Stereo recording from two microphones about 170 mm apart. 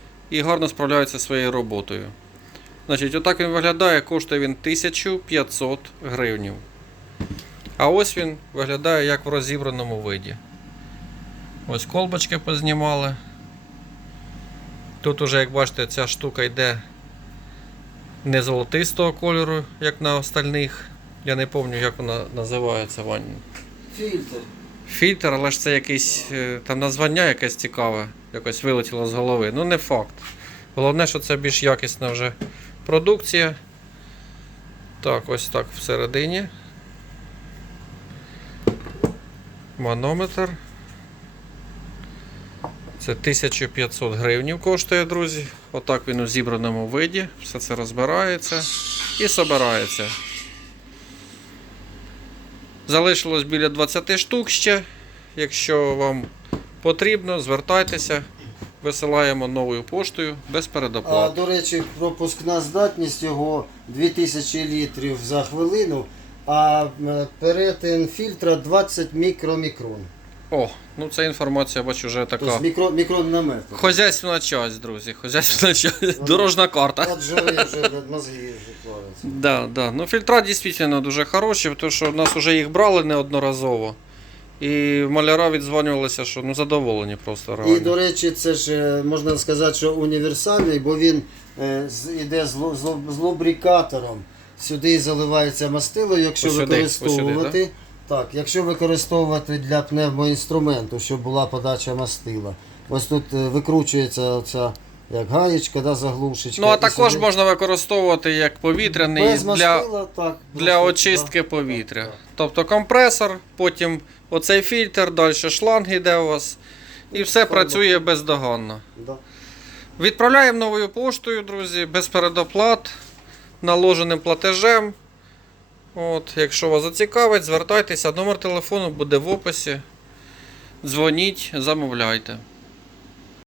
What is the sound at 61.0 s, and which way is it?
Speech, 55° right (ahead or behind).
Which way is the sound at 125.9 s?
Centre (ahead or behind).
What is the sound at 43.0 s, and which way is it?
Speech, 5° left (ahead or behind).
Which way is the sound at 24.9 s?
Centre (ahead or behind).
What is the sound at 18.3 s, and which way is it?
Speech, centre (ahead or behind).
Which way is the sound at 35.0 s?
Centre (ahead or behind).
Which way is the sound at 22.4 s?
15° right (ahead or behind).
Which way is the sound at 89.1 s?
55° right (ahead or behind).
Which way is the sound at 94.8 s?
50° right (ahead or behind).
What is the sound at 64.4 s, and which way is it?
Speech, 35° right (ahead or behind).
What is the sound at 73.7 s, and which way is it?
Speech, 5° left (ahead or behind).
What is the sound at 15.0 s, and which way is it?
Speech, centre (ahead or behind).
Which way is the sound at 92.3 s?
15° left (ahead or behind).